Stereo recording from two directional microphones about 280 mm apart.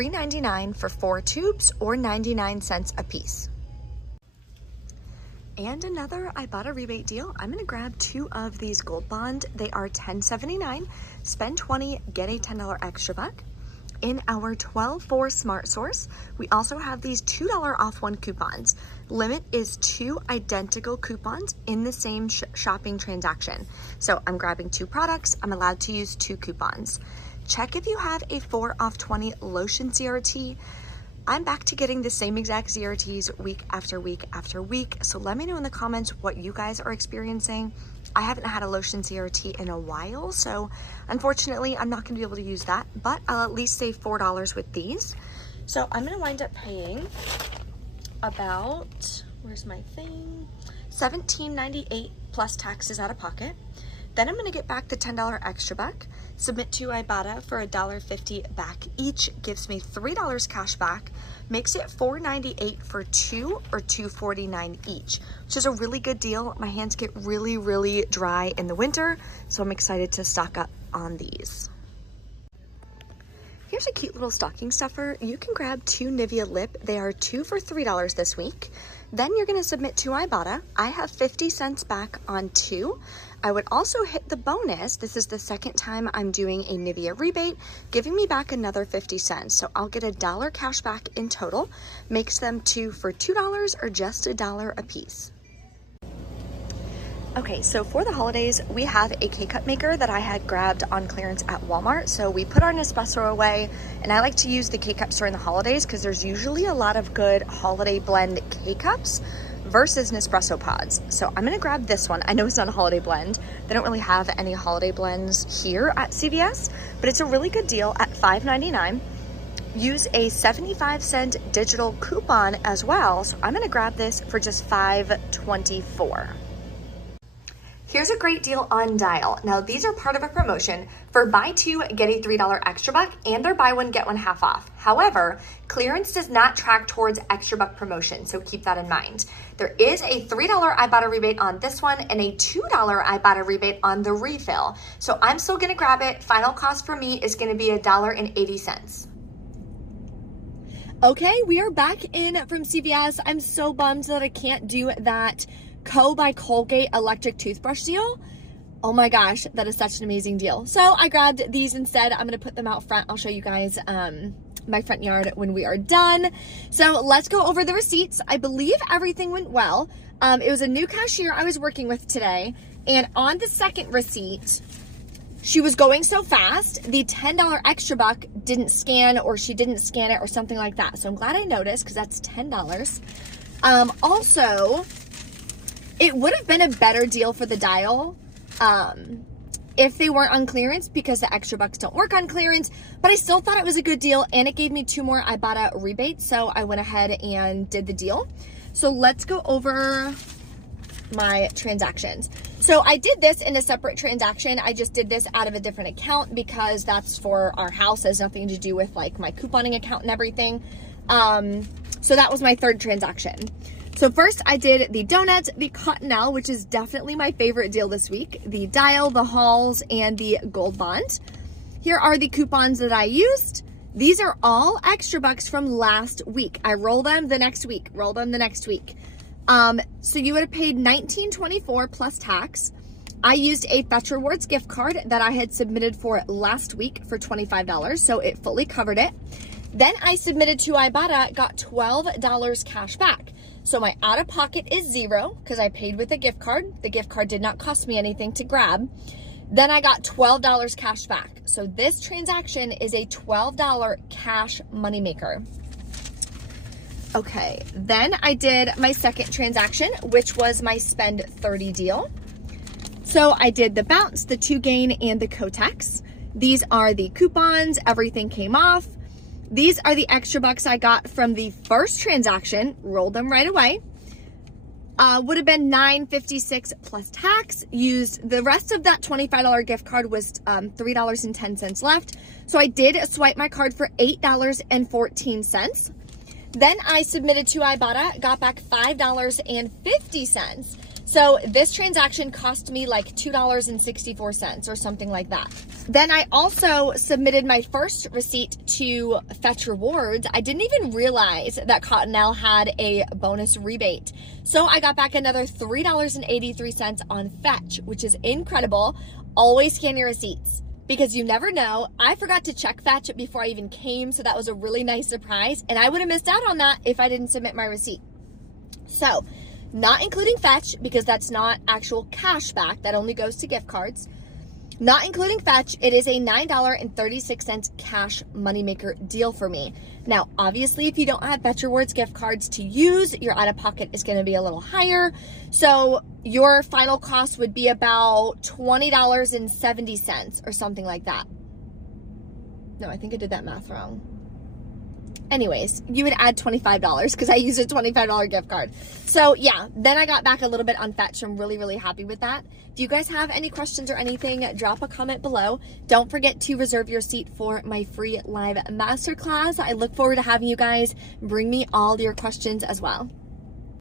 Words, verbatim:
three ninety-nine for four tubes or ninety-nine cents a piece. And another Ibotta rebate deal. I'm gonna grab two of these Gold Bond. They are ten seventy-nine. Spend twenty, get a ten dollar extra buck. In our twelve four Smart Source, we also have these two dollar off one coupons. Limit is two identical coupons in the same sh shopping transaction. So I'm grabbing two products, I'm allowed to use two coupons. Check if you have a four off twenty lotion C R T. I'm back to getting the same exact C R Ts week after week after week. So let me know in the comments what you guys are experiencing. I haven't had a lotion C R T in a while, so unfortunately I'm not gonna be able to use that, but I'll at least save four dollars with these. So I'm gonna wind up paying about, where's my thing? seventeen ninety-eight plus taxes out of pocket. Then I'm gonna get back the ten dollar extra buck, submit to Ibotta for a dollar fifty back each, gives me three dollars cash back, makes it four ninety-eight for two or two forty-nine each, which is a really good deal. My hands get really, really dry in the winter, so I'm excited to stock up on these. Here's a cute little stocking stuffer. You can grab two Nivea Lip. They are two for three dollars this week. Then you're gonna submit to Ibotta. I have fifty cents back on two. I would also hit the bonus. This is the second time I'm doing a Nivea rebate, giving me back another fifty cents. So I'll get a dollar cash back in total, makes them two for two dollars or just a dollar a piece. Okay, so for the holidays, we have a K-Cup maker that I had grabbed on clearance at Walmart. So we put our Nespresso away, and I like to use the K-Cups during the holidays because there's usually a lot of good holiday blend K-Cups versus Nespresso pods. So I'm gonna grab this one. I know it's not a holiday blend. They don't really have any holiday blends here at C V S, but it's a really good deal at five ninety-nine. Use a seventy-five cent digital coupon as well. So I'm gonna grab this for just five twenty-four. Here's a great deal on Dial. Now these are part of a promotion for buy two, get a three dollar extra buck, and they're buy one, get one half off. However, clearance does not track towards extra buck promotion, so keep that in mind. There is a three dollar Ibotta rebate on this one and a two dollar Ibotta rebate on the refill. So I'm still gonna grab it. Final cost for me is gonna be a dollar and eighty cents. Okay, we are back in from C V S. I'm so bummed that I can't do that Co by Colgate electric toothbrush deal. Oh my gosh, that is such an amazing deal. So I grabbed these instead. I'm gonna put them out front. I'll show you guys um, my front yard when we are done. So let's go over the receipts. I believe everything went well. Um, it was a new cashier I was working with today. And on the second receipt, she was going so fast, the ten dollar extra buck didn't scan, or she didn't scan it or something like that. So I'm glad I noticed because that's ten dollars. Um, also, it would have been a better deal for the Dial um, if they weren't on clearance, because the extra bucks don't work on clearance, but I still thought it was a good deal, and it gave me two more Ibotta rebates, so I went ahead and did the deal. So let's go over my transactions. So I did this in a separate transaction. I just did this out of a different account because that's for our house. It has nothing to do with like my couponing account and everything. Um, so that was my third transaction. So first I did the donuts, the Cottonelle, which is definitely my favorite deal this week, the Dial, the Halls, and the Gold Bond. Here are the coupons that I used. These are all extra bucks from last week. I roll them the next week, roll them the next week. Um, so you would have paid nineteen twenty-four plus tax. I used a Fetch Rewards gift card that I had submitted for last week for twenty-five dollars, so it fully covered it. Then I submitted to Ibotta, got twelve dollars cash back. So my out-of-pocket is zero because I paid with a gift card. The gift card did not cost me anything to grab. Then I got twelve dollars cash back. So this transaction is a twelve dollar cash moneymaker. Okay, then I did my second transaction, which was my spend thirty deal. So I did the Bounce, the two gain, and the Kotex. These are the coupons, everything came off. These are the extra bucks I got from the first transaction, rolled them right away. Uh, would have been nine fifty-six plus tax. Used the rest of that twenty-five dollar gift card was um, three dollars and ten cents left. So I did swipe my card for eight dollars and fourteen cents. Then I submitted to Ibotta, got back five dollars and fifty cents. So this transaction cost me like two dollars and sixty-four cents or something like that. Then I also submitted my first receipt to Fetch Rewards. I didn't even realize that Cottonelle had a bonus rebate. So I got back another three dollars and eighty-three cents on Fetch, which is incredible. Always scan your receipts, because you never know. I forgot to check Fetch before I even came, so that was a really nice surprise, and I would have missed out on that if I didn't submit my receipt. So, not including Fetch, because that's not actual cash back, that only goes to gift cards. Not including Fetch, it is a nine dollars and thirty-six cents cash moneymaker deal for me. Now, obviously, if you don't have Fetch Rewards gift cards to use, your out-of-pocket is going to be a little higher. So your final cost would be about twenty dollars and seventy cents or something like that. No, I think I did that math wrong. Anyways, you would add twenty-five dollars because I used a twenty-five dollar gift card. So yeah, then I got back a little bit on Fetch. I'm really, really happy with that. If you guys have any questions or anything, drop a comment below. Don't forget to reserve your seat for my free live masterclass. I look forward to having you guys bring me all your questions as well.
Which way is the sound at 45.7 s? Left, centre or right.
Centre.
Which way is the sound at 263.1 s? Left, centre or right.
Centre.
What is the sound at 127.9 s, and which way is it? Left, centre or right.
A woman's voice, centre.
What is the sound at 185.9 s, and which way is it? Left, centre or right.
A woman's voice, centre.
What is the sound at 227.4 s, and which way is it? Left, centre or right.
A woman's voice, centre.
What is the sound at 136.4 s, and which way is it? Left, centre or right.
A woman's voice, centre.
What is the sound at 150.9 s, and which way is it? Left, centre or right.
A woman's voice, centre.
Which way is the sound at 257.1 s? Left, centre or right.
Centre.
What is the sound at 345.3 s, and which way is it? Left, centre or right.
A woman's voice, centre.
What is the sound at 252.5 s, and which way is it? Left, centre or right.
A woman's voice, centre.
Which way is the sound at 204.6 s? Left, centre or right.
Centre.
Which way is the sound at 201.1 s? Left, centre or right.
Centre.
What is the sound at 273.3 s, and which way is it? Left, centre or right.
A woman's voice, centre.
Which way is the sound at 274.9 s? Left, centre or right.
Centre.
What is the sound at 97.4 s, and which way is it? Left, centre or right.
Speech, centre.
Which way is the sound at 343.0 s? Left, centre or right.
Centre.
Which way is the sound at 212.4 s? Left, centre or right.
Centre.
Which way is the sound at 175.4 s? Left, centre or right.
Centre.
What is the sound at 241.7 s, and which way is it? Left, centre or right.
A woman's voice, centre.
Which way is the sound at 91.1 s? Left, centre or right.
Centre.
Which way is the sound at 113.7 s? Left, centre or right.
Centre.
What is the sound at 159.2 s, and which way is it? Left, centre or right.
A woman's voice, centre.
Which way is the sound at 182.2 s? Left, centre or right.
Centre.